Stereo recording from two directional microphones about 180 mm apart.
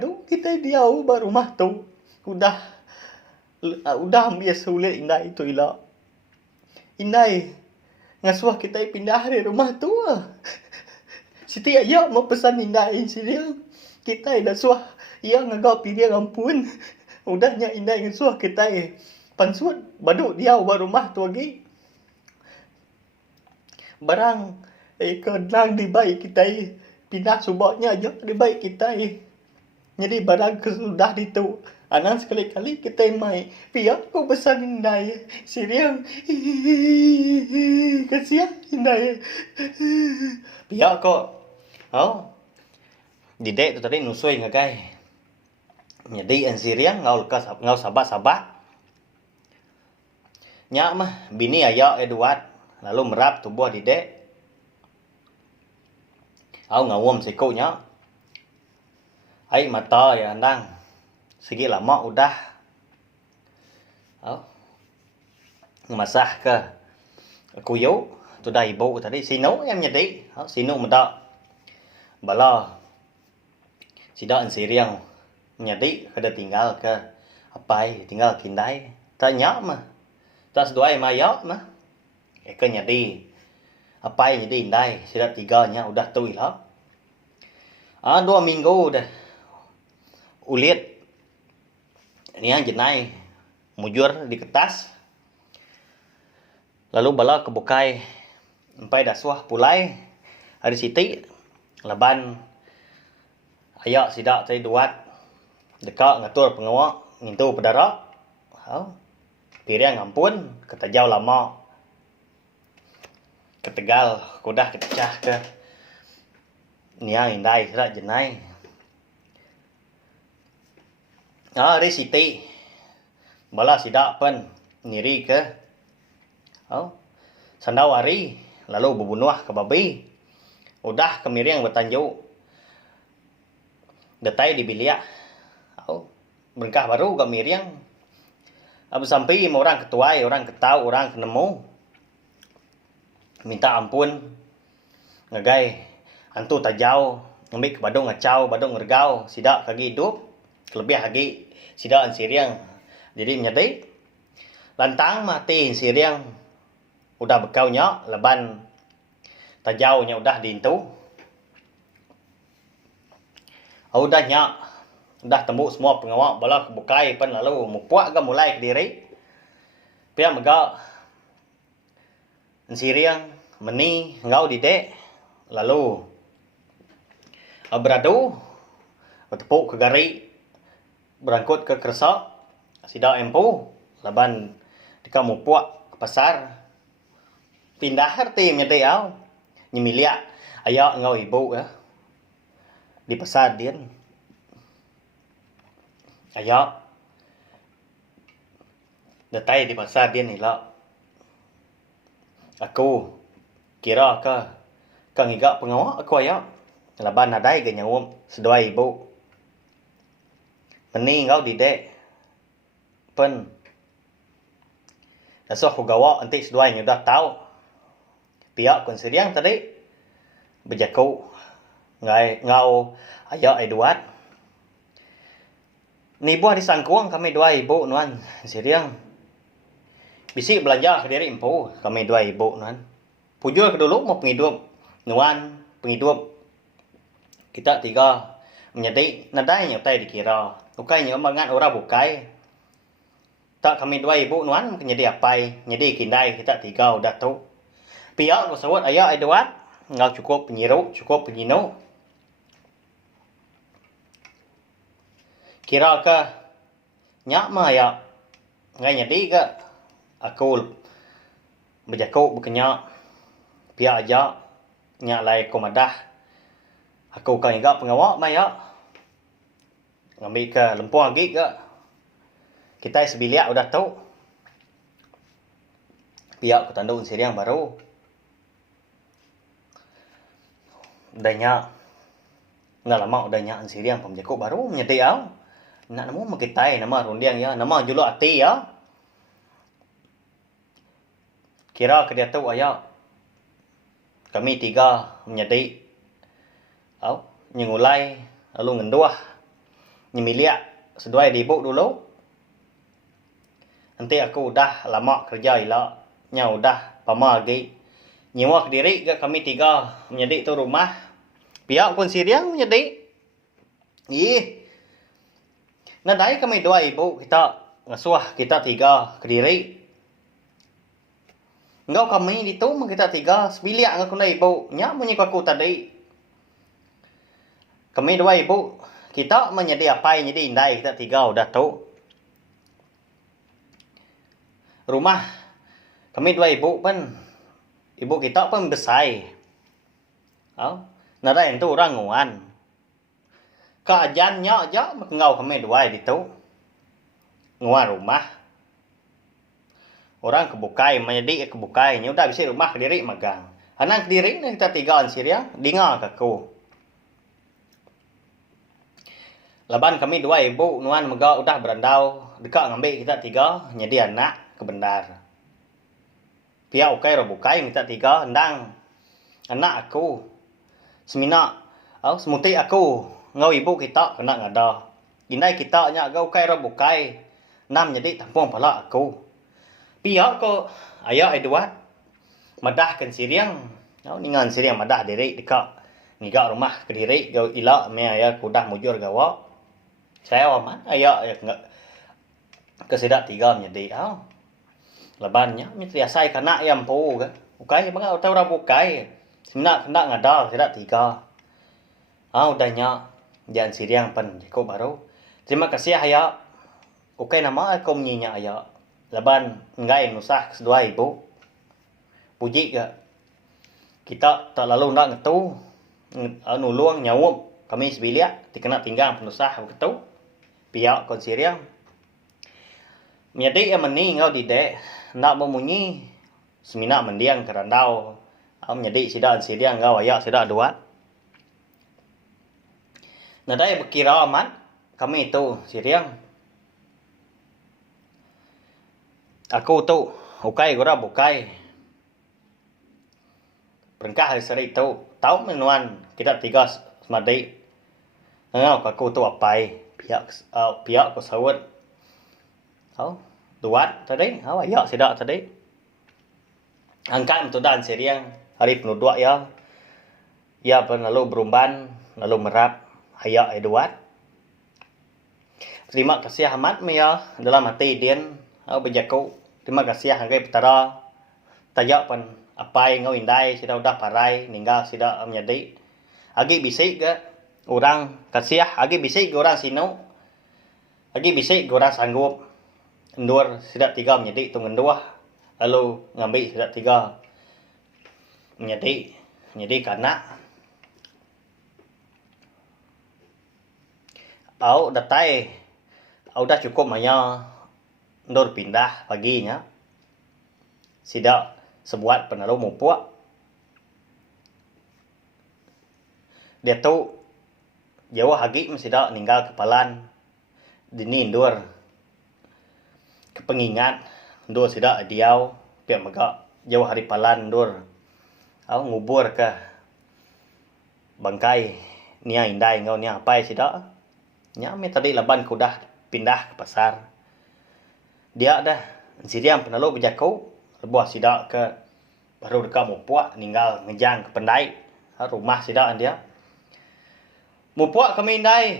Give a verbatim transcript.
Kita dia ubah rumah tu. Udah udah ambil sulit indai tu ila. Indai ngasuh kita pindah dari rumah tu. Siti ayak mau pesan indai sini. Kita dah suah ia ngagau pilih ampun. Udahnya indai ngasuh kita pansut baduk dia ubah rumah tu lagi. Barang eh kenang di baik kita pindah subaknya aja di baik kita. Jadi barang kesudah itu anak sekali-kali kita mai pihak aku pesan indai siriang kasihan indai pihak kok oh didek tu tadi nusui ngagai jadi an siriang ngau lekas ngau sabat-sabat nyak mah bini ayak Edward lalu merap tubuh didek au ngawom siko nyak ai mata ya andang segi lama udah oh masak ke kuyau tu dah ibu tadi sino em jadi oh sino mendak bala sida an siriang jadi kada tinggal ke apai tinggal kindai tanya mah tas dua ai mayak mah e ke jadi apai jadi indai sida tiganya udah tu lah ah dua minggu dah ulit ni yang jenai mujur di kertas lalu bala kebukai sampai dah suah pulai hari siti laban ayak sidak tadi duat dekat ngatur pengawak ngintu pedara hau pirang ampun ketajau lama ketegal kudah kecah ke ni yang indai sidak jenai ah hari siti bala sidak pen ngiri ke oh sandawari lalu berbunuh ke babi udah kemiring bertanjuk detai di bilik oh berkah baru kemiring apa sampai orang ketuai orang ketau orang kenemu minta ampun ngagai antu tajau ngambil ke badung ngacau badung ngergau sidak kaki hidup lebih lagi sidak an siriang jadi menyati lantang mati siriang udah bekaunya leban tajaunya udah diintu udahnya udah tembuk semua pengawak bala kebukai pen lalu mupuak ke mulai ke diri pia mega siriang meni ngau didek lalu beradu bertepuk ke gari berangkut ke kersa sidak empu laban dika mupuak ke pasar pindah harti menyati au nyemilia ayak ngau ibu ya di pasar dian ayak detai di pasar dian ni lah aku kira ke ke ngigak pengawak aku ayak laban nadai ke nyawum sedua ibu meni ngau didek pen asuh ku gawa antik sedua yang dah tahu pihak kun siriang tadi berjaku ngai ngau ayak Edward ni buah di sangkuang kami dua ibu nuan siriang bisi belanja ke diri empu kami dua ibu nuan pujul ke dulu mau penghidup nuan penghidup kita tiga menjadi nadai nyotai dikira ukai nyo mangan ora bukai tak kami dua ibu nuan menjadi apai jadi kindai kita tiga udah tu pihak ko sawat ayak Edward ngau cukup penyiru cukup penyino kira ke nyak mah ya ngai jadi ke aku berjaku bekenya pihak aja nyak lai komadah aku kan ingat pengawak mai ya ngambil ke lempuh lagi ke kita sebiliak udah tahu pihak ku tanduk siriang baru Danya nggak lama udahnya siriang pemjeko baru menyedih au nak nemu makitai nama rundiang ya nama julo ati ya kira kedia tu ayah kami tiga menyedih au nyengulai lalu ngenduah nyemilia seduai dibu dulu nanti aku udah lama kerja ila nya udah pama lagi nyewa diri ke kami tiga menyedih tu rumah pihak pun siriang menyedih. Ih. Nadai kami dua ibu kita ngasuh kita tiga ke diri. Engkau kami itu kita tiga sebiliak ngaku na ibu nya menyikut aku tadi. Kami dua ibu kita menyedih apa jadi indai kita tiga udah tu. Rumah kami dua ibu pun ibu kita pun besar. Oh. Nada yang tu orang nguan. Keajannya aja ngau kami dua itu. Nguan rumah. Orang kebukai, menjadi kebukai. Nya udah bisa rumah ke diri magang. Anak diri ni kita tiga an Syria, dengar ke aku. Laban kami dua ibu nuan mega udah berandau dekat ngambil kita tiga jadi anak ke bendar. Pia ukai ro bukai kita tiga ndang anak aku. Semina, oh, semuti aku ngau ibu kita kena ngada. Indai kita nya gau kai ra bukai. Nam jadi tampung pala aku. Pia ko ayah Edward madah kan siriang. Oh, ningan siriang madah diri dekat ngiga rumah ke diri gau ila me ayah kudah mujur gawa. Saya aman ayah ayah kesedak tiga menjadi oh. Labannya mitriasai kana yang pu ke. Bukai bangau tau ra bukai. Semina kena ngada tidak tiga. Ah udahnya jangan siriang pen jeko baru. Terima kasih ayah. Oke nama aku menyinya ayah. Laban ngai nusah kedua ibu. Puji ke. Kita tak lalu nak ngetu nulung nyawum kami sebiliak dikena tinggal penusah begitu. Pihak kon siriang. Menjadi yang meni ngau didek nak memunyi semina mendiang kerandau. Am jadi sida sidia ngau aya sida dua. Nadai berkira aman kami itu siriang. Aku tu ukai gora bukai. Perengkah hari itu tahu menuan kita tiga semadai. Ngau aku tu apai pihak uh, pihak ko sawat. Tahu dua tadi ngau aya sida tadi. Angkat untuk dan siriang. Hari penuh dua ya. Ya lalu berumban, lalu merap ayah Edward. Terima kasih amat ya dalam hati Dian au bejaku. Terima kasih hagai petara. Tajak pen apai ngau indai sida udah parai ninggal sida menjadi. Agi bisik ke orang kasih agi bisik ke orang sino. Agi bisik ke orang sanggup. Endur sida tiga menjadi tu ngenduah. Lalu ngambil sida tiga menjadi menjadi karena au datai au dah cukup maya ndor pindah paginya sida sebuat penaruh mupuak dia tu jauh hagi sida ninggal kepalan dini ndur kepengingat ndur sida diau pihak mega jauh hari palan ndur au ngubur ke bangkai nia indai ngau nia apai sida nya me tadi laban kudah pindah ke pasar dia dah siriang penalo bejaku lebuah sida ke baru dekat mupuak ninggal ngejang ke pendai rumah sida dia mupuak kami indai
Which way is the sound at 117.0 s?
20° left (ahead or behind).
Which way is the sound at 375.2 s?
15° left (ahead or behind).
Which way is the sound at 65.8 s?
20° left (ahead or behind).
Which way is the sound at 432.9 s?
20° left (ahead or behind).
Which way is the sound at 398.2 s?
30° left (ahead or behind).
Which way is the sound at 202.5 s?
25° left (ahead or behind).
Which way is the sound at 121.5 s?
20° left (ahead or behind).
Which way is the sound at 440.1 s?
10° right (ahead or behind).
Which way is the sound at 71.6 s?
25° left (ahead or behind).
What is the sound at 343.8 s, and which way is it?
Speech, 30° left (ahead or behind).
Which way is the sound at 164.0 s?
25° left (ahead or behind).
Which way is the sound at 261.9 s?
20° left (ahead or behind).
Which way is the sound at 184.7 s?
25° left (ahead or behind).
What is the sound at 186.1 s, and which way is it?
Speech, 30° left (ahead or behind).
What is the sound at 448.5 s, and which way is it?
Speech, 25° left (ahead or behind).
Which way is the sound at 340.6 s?
30° left (ahead or behind).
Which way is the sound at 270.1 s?
25° left (ahead or behind).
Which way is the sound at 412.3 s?
25° left (ahead or behind).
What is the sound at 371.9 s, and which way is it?
Speech, 25° left (ahead or behind).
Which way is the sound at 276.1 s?
20° left (ahead or behind).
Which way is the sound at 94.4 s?
25° left (ahead or behind).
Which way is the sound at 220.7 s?
20° left (ahead or behind).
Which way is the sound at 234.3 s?
25° left (ahead or behind).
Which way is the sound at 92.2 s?
30° left (ahead or behind).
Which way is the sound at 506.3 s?
20° left (ahead or behind).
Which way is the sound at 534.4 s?
5° left (ahead or behind).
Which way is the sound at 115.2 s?
25° left (ahead or behind).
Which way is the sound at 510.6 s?
20° left (ahead or behind).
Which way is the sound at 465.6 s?
20° left (ahead or behind).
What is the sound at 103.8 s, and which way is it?
Speech, 25° left (ahead or behind).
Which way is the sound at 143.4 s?
25° left (ahead or behind).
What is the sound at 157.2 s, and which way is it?
A man's voice, 25° left (ahead or behind).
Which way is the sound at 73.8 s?
25° left (ahead or behind).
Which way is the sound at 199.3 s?
30° left (ahead or behind).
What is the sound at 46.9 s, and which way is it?
Speech, 20° left (ahead or behind).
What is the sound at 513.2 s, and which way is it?
Speech, 25° left (ahead or behind).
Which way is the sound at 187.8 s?
25° left (ahead or behind).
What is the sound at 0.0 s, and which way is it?
Speech, 20° left (ahead or behind).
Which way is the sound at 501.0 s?
20° left (ahead or behind).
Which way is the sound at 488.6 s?
35° left (ahead or behind).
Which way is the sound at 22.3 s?
20° left (ahead or behind).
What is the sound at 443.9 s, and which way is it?
Speech, 25° left (ahead or behind).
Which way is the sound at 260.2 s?
25° left (ahead or behind).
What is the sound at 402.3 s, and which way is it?
A man's voice, 25° left (ahead or behind).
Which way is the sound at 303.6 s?
25° left (ahead or behind).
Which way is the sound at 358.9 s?
25° left (ahead or behind).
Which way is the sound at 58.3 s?
20° left (ahead or behind).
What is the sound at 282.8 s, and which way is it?
Speech, 20° left (ahead or behind).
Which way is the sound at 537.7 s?
25° left (ahead or behind).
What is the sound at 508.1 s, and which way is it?
Speech, 20° left (ahead or behind).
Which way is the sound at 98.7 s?
25° left (ahead or behind).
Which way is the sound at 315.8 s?
25° left (ahead or behind).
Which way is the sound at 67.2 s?
25° left (ahead or behind).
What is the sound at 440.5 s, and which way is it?
Speech, 5° left (ahead or behind).